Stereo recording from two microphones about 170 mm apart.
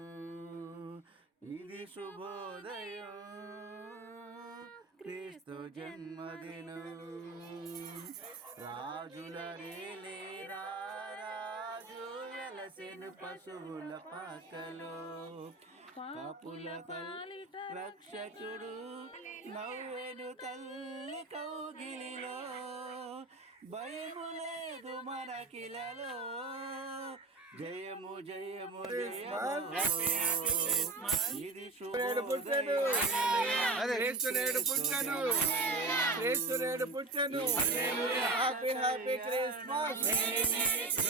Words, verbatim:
ఇది శుభోదయం క్రీస్తు జన్మదినం రాజుల రేలే రాజు వెలసెను పశువుల పాకలో పాపుల పాలిట రక్షకుడు నవ్వెను తల్లి కౌగిలిలో భయము లేదు మనకిలలో జయము జయము ఇది పుట్టను క్రీస్తునేడు పుట్టను క్రీస్తునేడు పుట్టను హ్యాపీ హ్యాపీ క్రిస్మస్.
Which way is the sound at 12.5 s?
25° right (ahead or behind).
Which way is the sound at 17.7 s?
45° right (ahead or behind).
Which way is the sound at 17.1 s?
30° left (ahead or behind).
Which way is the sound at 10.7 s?
25° right (ahead or behind).